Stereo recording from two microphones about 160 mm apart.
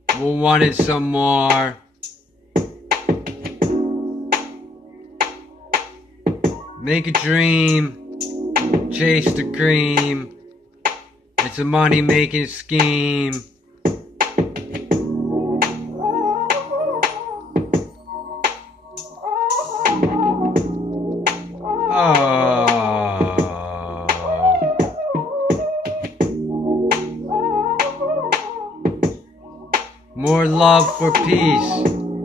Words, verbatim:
We'll want it some more. Make a dream, chase the cream. It's a money-making scheme. Oh. More love for peace.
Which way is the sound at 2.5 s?
60° right (ahead or behind).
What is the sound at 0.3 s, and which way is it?
Speech, 5° right (ahead or behind).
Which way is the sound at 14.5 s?
60° right (ahead or behind).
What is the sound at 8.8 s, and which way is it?
Beatboxing, 10° right (ahead or behind).